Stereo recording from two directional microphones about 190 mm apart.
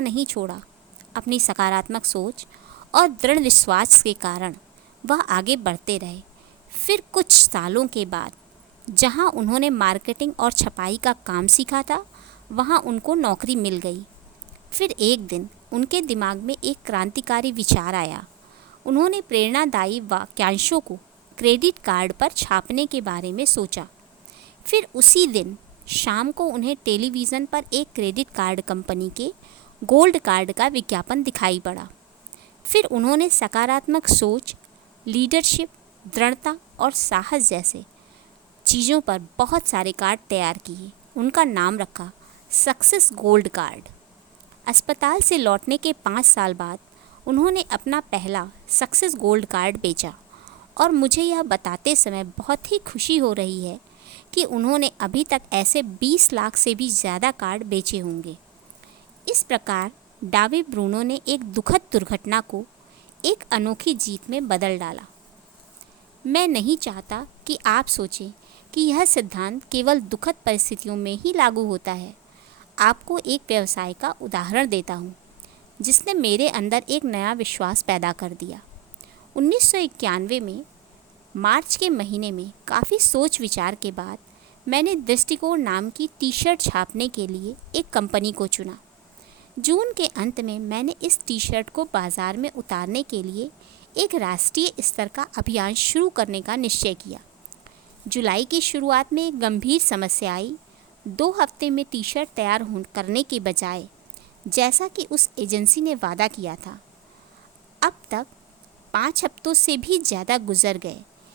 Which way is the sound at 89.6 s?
55° right (ahead or behind).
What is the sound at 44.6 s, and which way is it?
A woman's voice, 60° right (ahead or behind).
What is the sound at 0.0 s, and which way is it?
A woman's voice, 55° right (ahead or behind).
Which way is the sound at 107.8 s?
55° right (ahead or behind).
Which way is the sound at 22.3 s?
60° right (ahead or behind).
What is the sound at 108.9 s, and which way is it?
A woman's voice, 55° right (ahead or behind).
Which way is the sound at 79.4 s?
55° right (ahead or behind).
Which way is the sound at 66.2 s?
50° right (ahead or behind).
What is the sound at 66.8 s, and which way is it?
A woman's voice, 55° right (ahead or behind).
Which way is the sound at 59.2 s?
55° right (ahead or behind).